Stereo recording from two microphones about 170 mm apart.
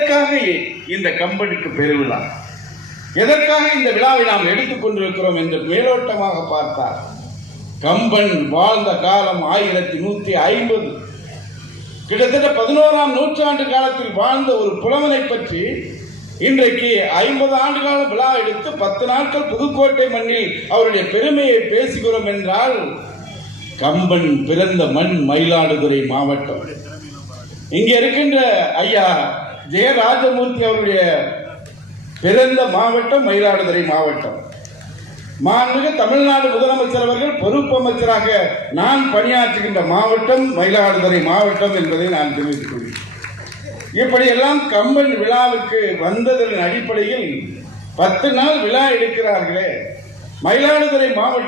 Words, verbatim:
எதற்காக இந்த கம்பெனிக்கு பெருவிழா, எதற்காக இந்த விழாவை நாம் எடுத்துக் கொண்டிருக்கிறோம் என்று மேலோட்டமாக பார்த்தால், கம்பன் வாழ்ந்த காலம் ஆயிரத்தி நூத்தி ஐம்பது, கிட்டத்தட்ட பதினோராம் நூற்றாண்டு காலத்தில் வாழ்ந்த ஒரு புலவனை பற்றி இன்றைக்கு ஐம்பது ஆண்டு கால விழா எடுத்து பத்து நாட்கள் புதுக்கோட்டை மண்ணில் அவருடைய பெருமையை பேசுகிறோம் என்றால், கம்பன் பிறந்த மண் மயிலாடுதுறை மாவட்டம். இங்கே இருக்கின்ற ஐயா ஜெயராஜமூர்த்தி அவருடைய பிறந்த மாவட்டம் மயிலாடுதுறை மாவட்டம். மாண்புமிகு தமிழ்நாடு முதலமைச்சர் அவர்கள் பொறுப்பு அமைச்சராக நான் பணியாற்றுகின்ற மாவட்டம் மயிலாடுதுறை மாவட்டம் என்பதை நான் தெரிவித்துக் கொள்கிறேன். இப்படியெல்லாம் கம்பன் விழாவுக்கு வந்ததன் அடிப்படையில் பத்து நாள் விழா எடுக்கிறார்களே, மயிலாடுதுறை மாவட்டம்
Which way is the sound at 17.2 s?
40° left (ahead or behind).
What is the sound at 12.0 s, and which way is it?
A man's voice, 35° left (ahead or behind).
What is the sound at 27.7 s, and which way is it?
A man's voice, 35° left (ahead or behind).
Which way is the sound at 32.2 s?
35° left (ahead or behind).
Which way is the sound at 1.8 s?
20° left (ahead or behind).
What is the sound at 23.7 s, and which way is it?
A man's voice, 35° left (ahead or behind).